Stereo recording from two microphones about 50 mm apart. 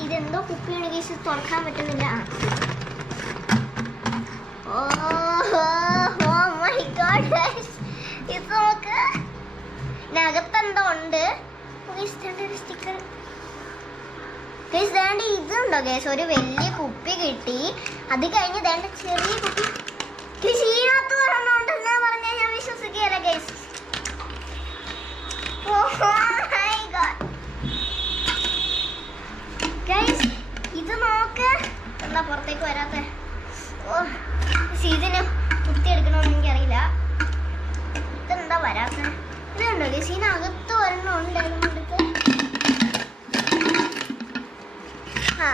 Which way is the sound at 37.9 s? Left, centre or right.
Centre.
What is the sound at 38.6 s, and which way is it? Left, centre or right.
Music, centre.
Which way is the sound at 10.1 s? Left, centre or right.
Left.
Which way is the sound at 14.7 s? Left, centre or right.
Left.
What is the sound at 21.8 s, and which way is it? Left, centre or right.
Child singing, left.